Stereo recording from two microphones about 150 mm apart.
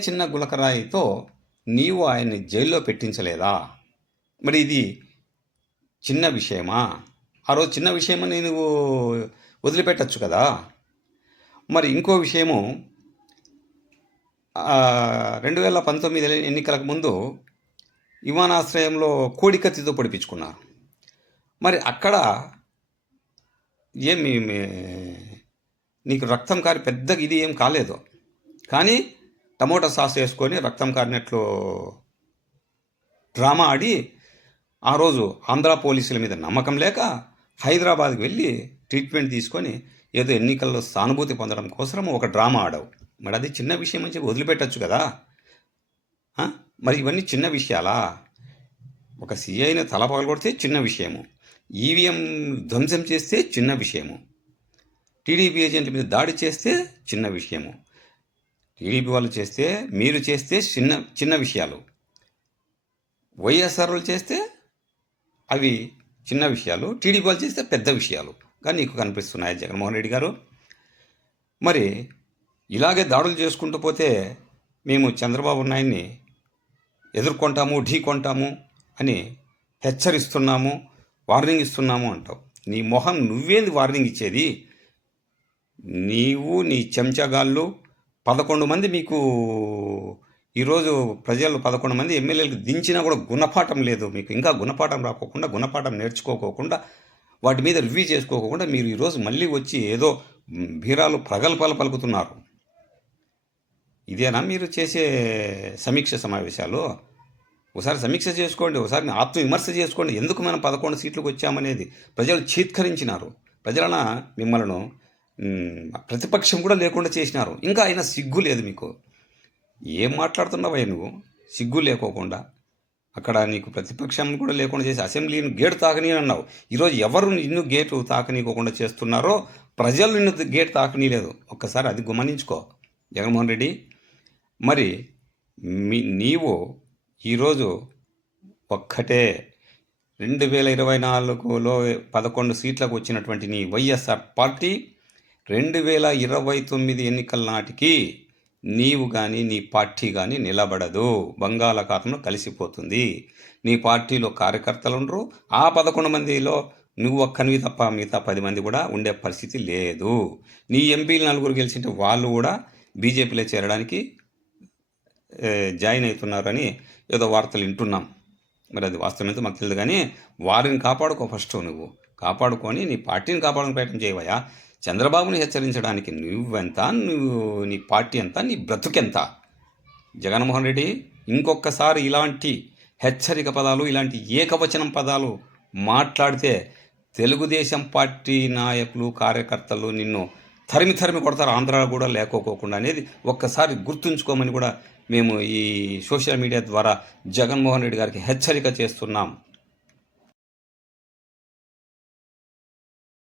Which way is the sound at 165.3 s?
20° left (ahead or behind).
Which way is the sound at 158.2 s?
15° left (ahead or behind).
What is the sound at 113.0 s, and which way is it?
Speech, 20° left (ahead or behind).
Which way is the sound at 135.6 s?
20° left (ahead or behind).